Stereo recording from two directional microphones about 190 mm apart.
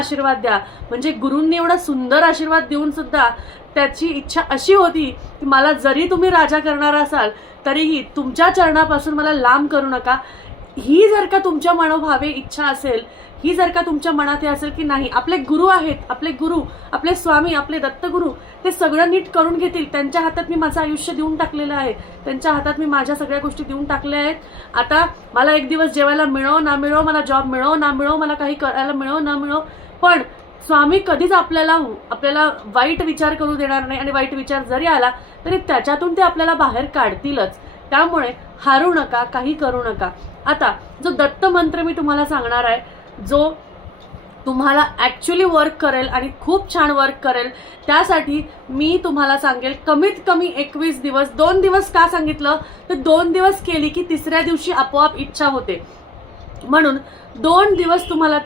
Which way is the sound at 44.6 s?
10° right (ahead or behind).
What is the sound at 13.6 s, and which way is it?
A woman's voice, 5° right (ahead or behind).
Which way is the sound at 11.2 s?
5° right (ahead or behind).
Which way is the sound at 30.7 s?
10° right (ahead or behind).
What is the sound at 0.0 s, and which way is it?
A woman's voice, 5° right (ahead or behind).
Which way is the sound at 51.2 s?
5° right (ahead or behind).